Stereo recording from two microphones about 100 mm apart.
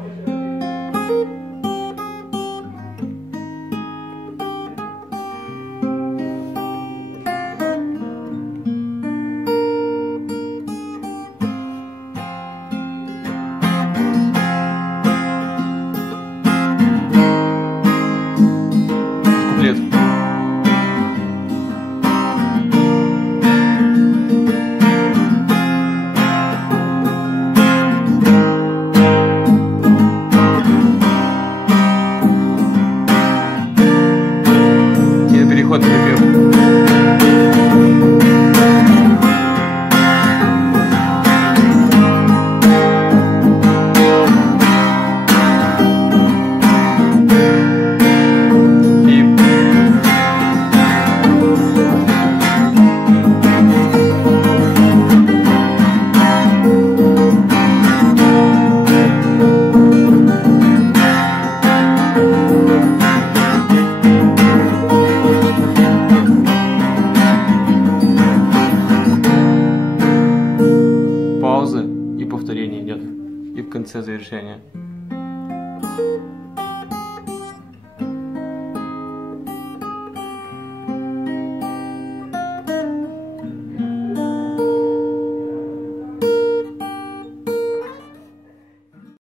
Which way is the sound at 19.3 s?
45° left (ahead or behind).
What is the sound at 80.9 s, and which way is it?
Music, 35° left (ahead or behind).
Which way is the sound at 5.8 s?
35° left (ahead or behind).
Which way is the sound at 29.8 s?
35° left (ahead or behind).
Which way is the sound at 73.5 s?
5° left (ahead or behind).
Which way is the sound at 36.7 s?
35° left (ahead or behind).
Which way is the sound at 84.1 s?
50° left (ahead or behind).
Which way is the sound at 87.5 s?
45° left (ahead or behind).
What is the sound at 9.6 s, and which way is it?
Guitar, 45° left (ahead or behind).